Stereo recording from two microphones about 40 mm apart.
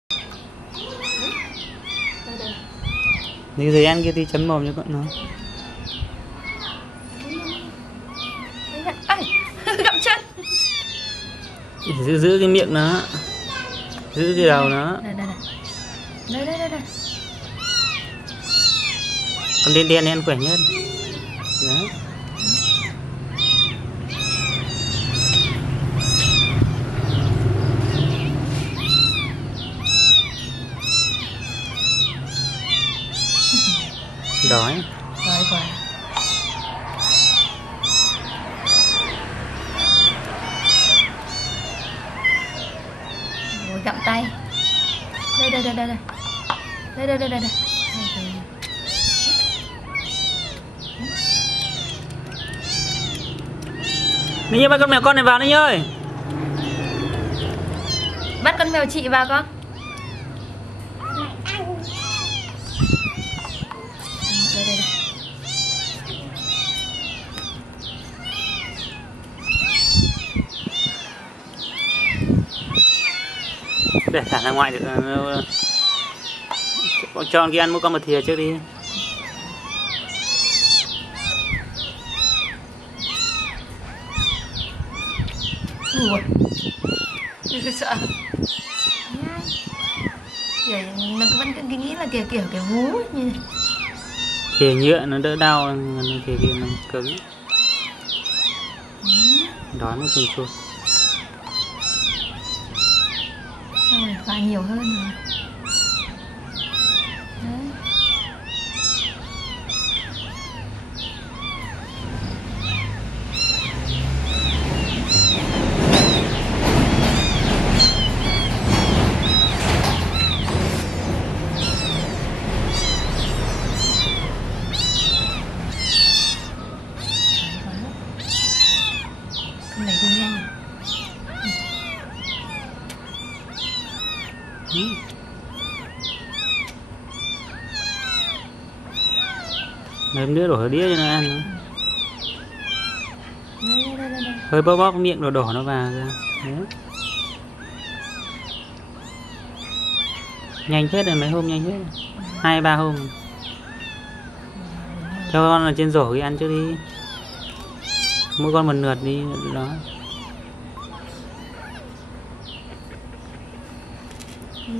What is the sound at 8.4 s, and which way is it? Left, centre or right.
Cat, centre.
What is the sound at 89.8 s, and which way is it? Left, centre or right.
Cat, centre.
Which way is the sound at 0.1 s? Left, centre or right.
Centre.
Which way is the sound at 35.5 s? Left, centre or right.
Centre.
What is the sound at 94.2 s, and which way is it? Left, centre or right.
Cat, centre.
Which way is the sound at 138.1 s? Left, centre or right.
Left.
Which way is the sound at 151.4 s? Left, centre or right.
Centre.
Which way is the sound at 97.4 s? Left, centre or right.
Right.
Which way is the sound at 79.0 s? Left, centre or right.
Centre.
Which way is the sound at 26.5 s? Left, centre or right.
Centre.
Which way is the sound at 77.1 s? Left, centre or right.
Centre.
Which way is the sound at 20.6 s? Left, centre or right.
Centre.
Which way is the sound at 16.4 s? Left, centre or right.
Centre.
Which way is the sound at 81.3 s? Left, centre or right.
Right.